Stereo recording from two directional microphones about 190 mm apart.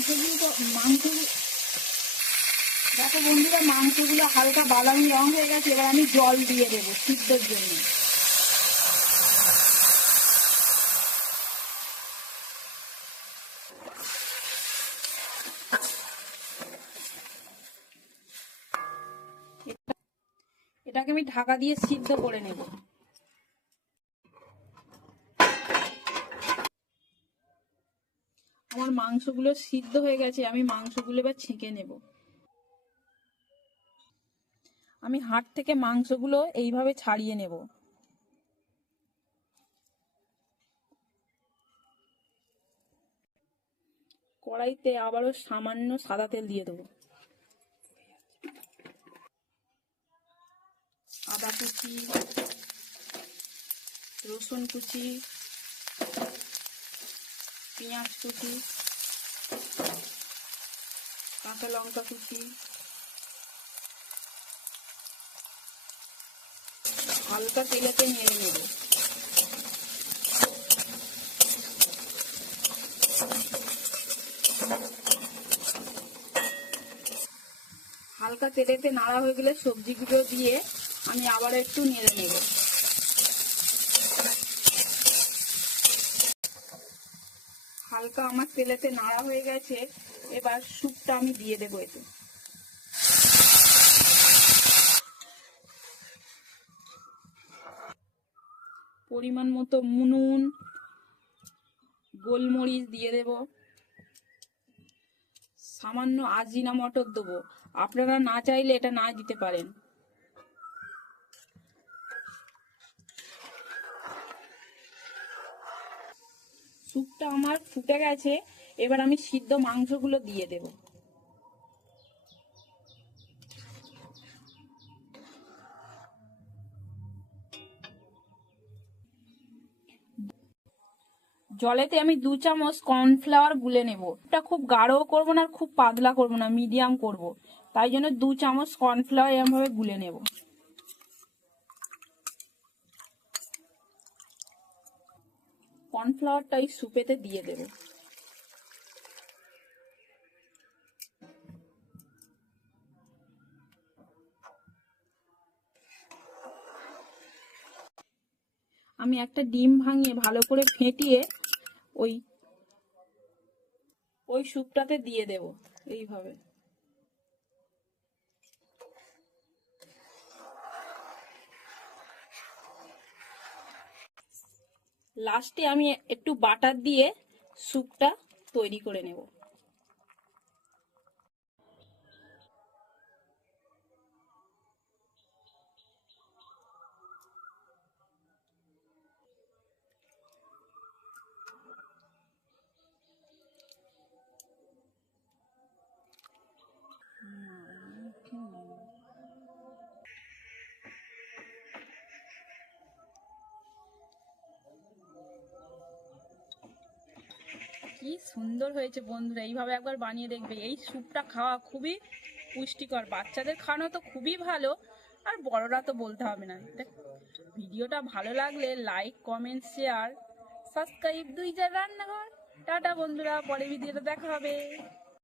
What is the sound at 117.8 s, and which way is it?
Speech, 35° left (ahead or behind).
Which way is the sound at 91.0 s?
40° left (ahead or behind).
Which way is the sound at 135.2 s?
10° left (ahead or behind).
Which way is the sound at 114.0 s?
20° right (ahead or behind).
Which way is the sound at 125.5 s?
20° right (ahead or behind).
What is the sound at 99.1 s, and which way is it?
Speech, 40° left (ahead or behind).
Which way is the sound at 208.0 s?
5° right (ahead or behind).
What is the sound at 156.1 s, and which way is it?
Dishes, 10° right (ahead or behind).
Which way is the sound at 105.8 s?
40° left (ahead or behind).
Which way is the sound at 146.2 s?
30° left (ahead or behind).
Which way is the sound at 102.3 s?
45° left (ahead or behind).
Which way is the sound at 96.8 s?
30° right (ahead or behind).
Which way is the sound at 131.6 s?
10° left (ahead or behind).